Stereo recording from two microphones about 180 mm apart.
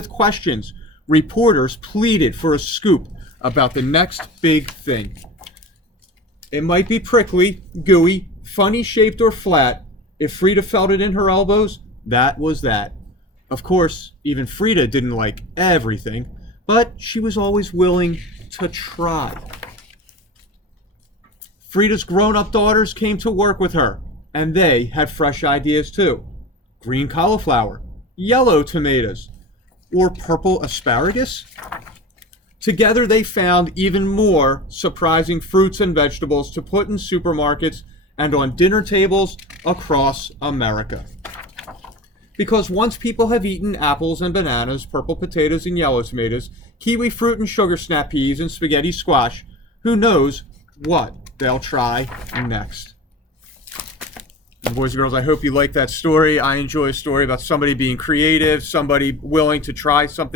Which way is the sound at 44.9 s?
25° left (ahead or behind).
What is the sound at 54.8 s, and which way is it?
Speech, 20° left (ahead or behind).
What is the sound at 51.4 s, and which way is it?
Speech, 25° left (ahead or behind).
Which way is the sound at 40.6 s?
30° left (ahead or behind).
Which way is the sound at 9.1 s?
25° left (ahead or behind).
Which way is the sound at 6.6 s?
25° left (ahead or behind).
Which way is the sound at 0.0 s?
25° left (ahead or behind).